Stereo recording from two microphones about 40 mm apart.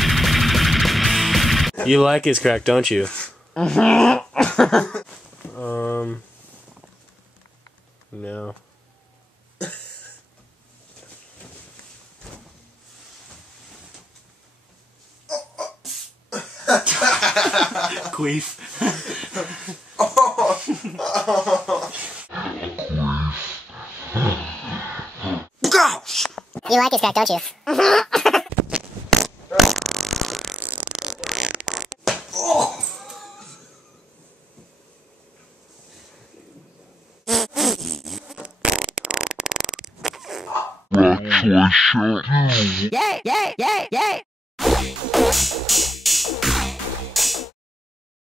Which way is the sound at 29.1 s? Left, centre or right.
Centre.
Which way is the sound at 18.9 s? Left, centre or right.
Centre.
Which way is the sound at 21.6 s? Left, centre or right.
Centre.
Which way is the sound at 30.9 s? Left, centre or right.
Centre.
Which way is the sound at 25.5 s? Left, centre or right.
Centre.